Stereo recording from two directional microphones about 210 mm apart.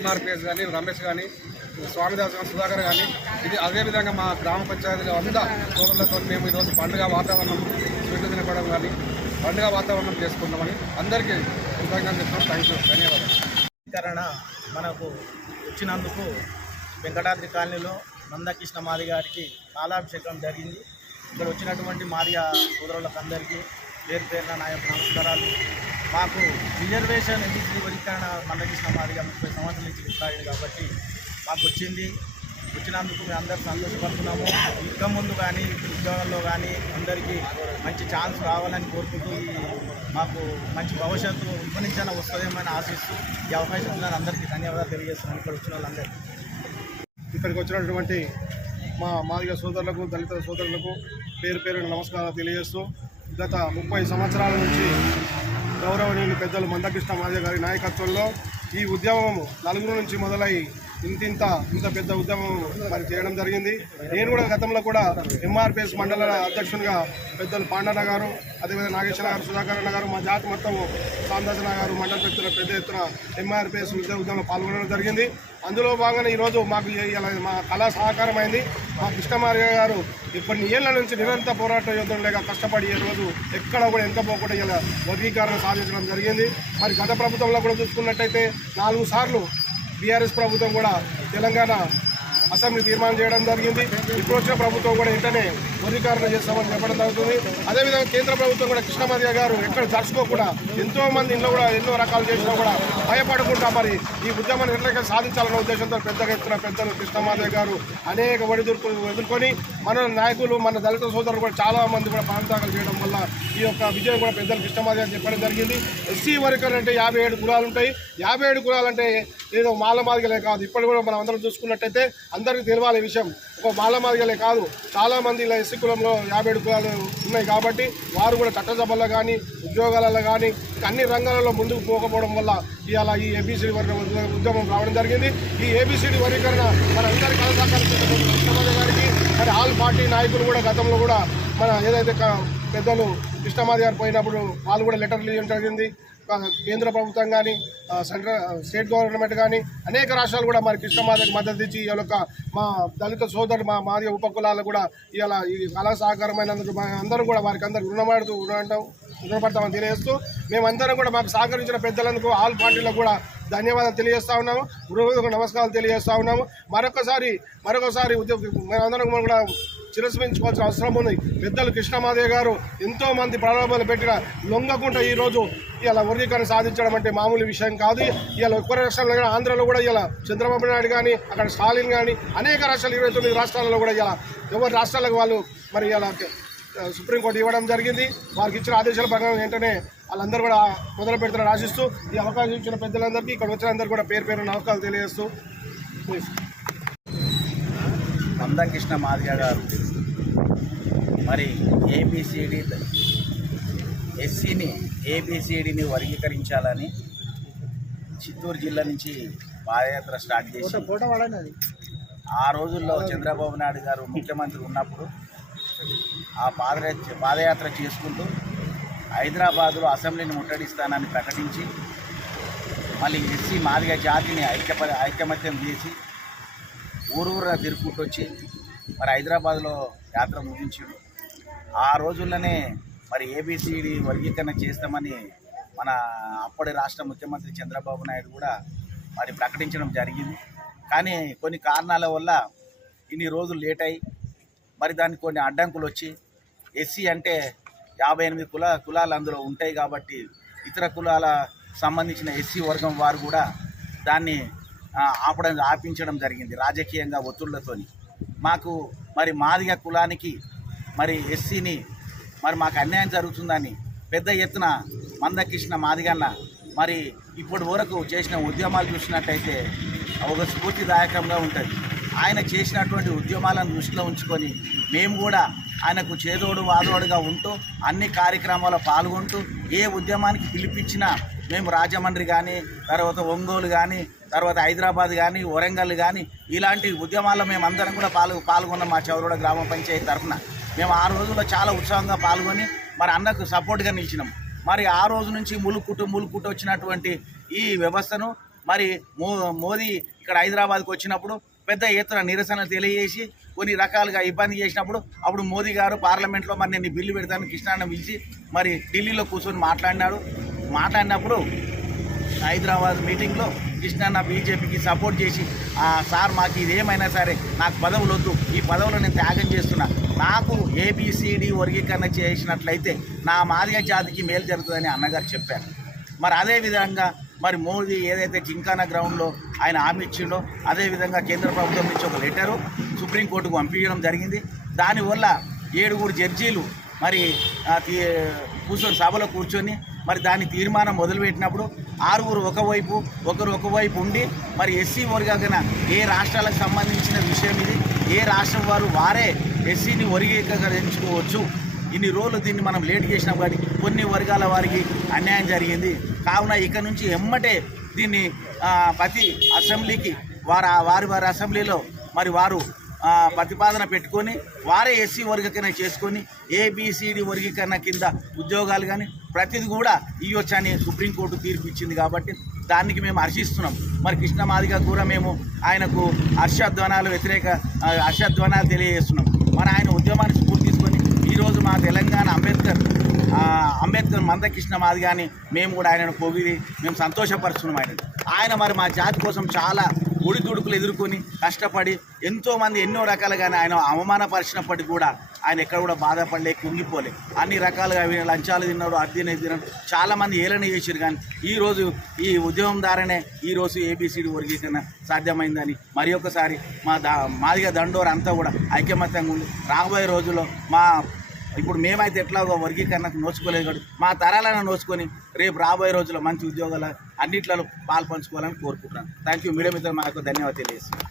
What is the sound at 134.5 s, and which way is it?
A man's voice, centre (ahead or behind).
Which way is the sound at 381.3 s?
Centre (ahead or behind).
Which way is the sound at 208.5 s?
5° left (ahead or behind).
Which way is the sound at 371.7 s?
5° left (ahead or behind).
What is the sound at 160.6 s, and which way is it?
A man's voice, 10° left (ahead or behind).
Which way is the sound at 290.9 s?
5° left (ahead or behind).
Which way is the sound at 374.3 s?
5° left (ahead or behind).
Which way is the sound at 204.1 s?
10° left (ahead or behind).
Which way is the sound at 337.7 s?
5° left (ahead or behind).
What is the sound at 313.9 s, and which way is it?
A man's voice, 5° left (ahead or behind).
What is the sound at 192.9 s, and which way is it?
A man's voice, centre (ahead or behind).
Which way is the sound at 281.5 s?
5° left (ahead or behind).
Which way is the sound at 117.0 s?
Centre (ahead or behind).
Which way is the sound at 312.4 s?
Centre (ahead or behind).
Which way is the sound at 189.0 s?
Centre (ahead or behind).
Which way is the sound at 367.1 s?
5° left (ahead or behind).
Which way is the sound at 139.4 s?
Centre (ahead or behind).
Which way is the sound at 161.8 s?
Centre (ahead or behind).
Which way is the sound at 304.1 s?
Centre (ahead or behind).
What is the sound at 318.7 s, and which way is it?
A man's voice, 5° left (ahead or behind).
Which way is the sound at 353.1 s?
5° left (ahead or behind).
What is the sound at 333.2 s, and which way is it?
A man's voice, 5° left (ahead or behind).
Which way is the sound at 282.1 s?
5° left (ahead or behind).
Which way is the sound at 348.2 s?
Centre (ahead or behind).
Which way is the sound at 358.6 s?
Centre (ahead or behind).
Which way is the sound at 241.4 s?
5° left (ahead or behind).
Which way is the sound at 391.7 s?
5° left (ahead or behind).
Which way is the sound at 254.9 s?
5° left (ahead or behind).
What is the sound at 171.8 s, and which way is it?
A man's voice, 5° right (ahead or behind).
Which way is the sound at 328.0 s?
5° left (ahead or behind).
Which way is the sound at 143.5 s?
Centre (ahead or behind).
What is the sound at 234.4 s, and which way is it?
A man's voice, 5° left (ahead or behind).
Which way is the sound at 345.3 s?
5° left (ahead or behind).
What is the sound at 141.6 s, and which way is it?
Speech, centre (ahead or behind).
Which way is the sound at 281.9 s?
20° left (ahead or behind).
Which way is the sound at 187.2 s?
5° left (ahead or behind).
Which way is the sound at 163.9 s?
Centre (ahead or behind).